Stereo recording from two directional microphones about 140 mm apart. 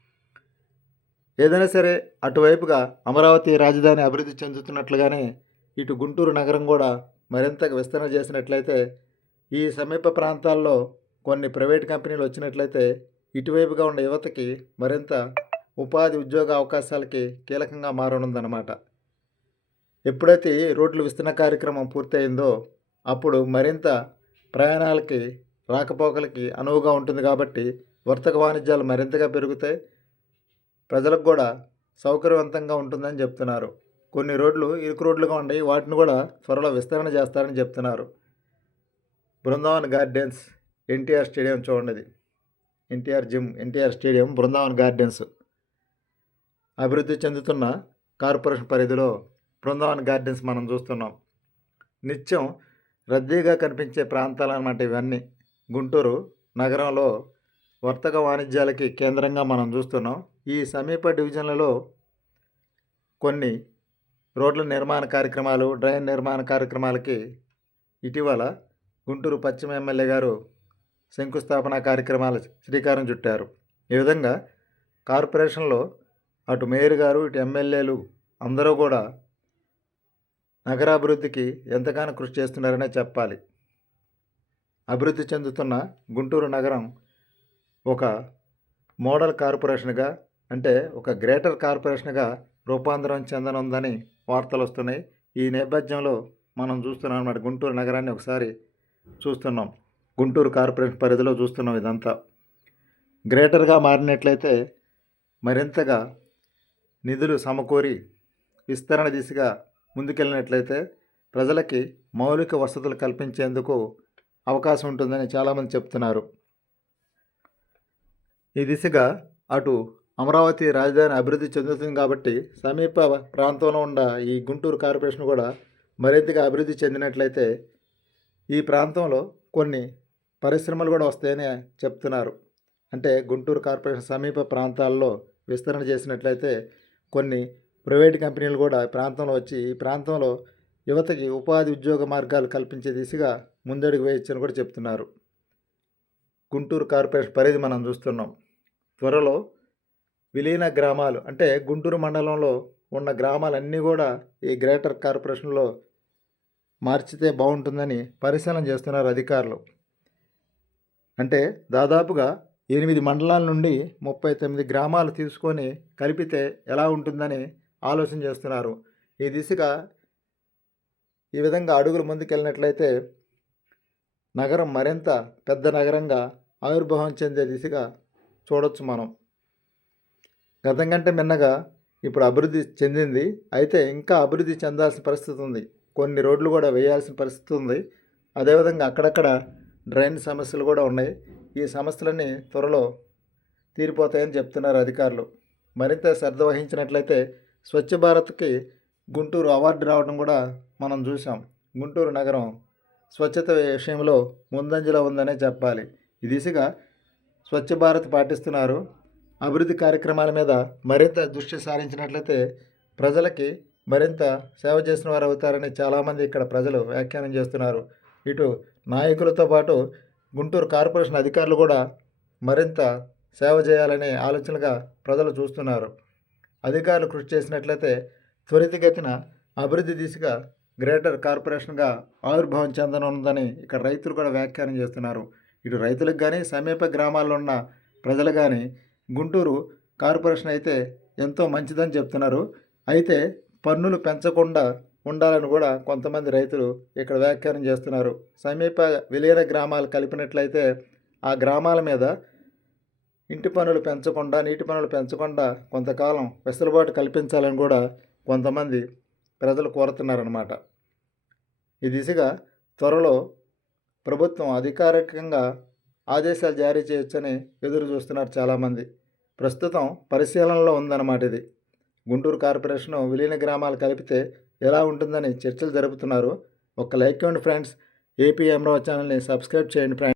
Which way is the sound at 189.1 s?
55° left (ahead or behind).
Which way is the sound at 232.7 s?
40° left (ahead or behind).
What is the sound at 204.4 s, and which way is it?
Speech, 25° left (ahead or behind).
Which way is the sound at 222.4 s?
30° left (ahead or behind).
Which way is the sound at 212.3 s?
40° left (ahead or behind).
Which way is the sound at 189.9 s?
35° left (ahead or behind).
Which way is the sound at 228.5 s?
50° left (ahead or behind).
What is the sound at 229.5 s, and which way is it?
A man's voice, 35° left (ahead or behind).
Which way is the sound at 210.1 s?
45° left (ahead or behind).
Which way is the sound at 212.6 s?
30° left (ahead or behind).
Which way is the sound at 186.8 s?
25° left (ahead or behind).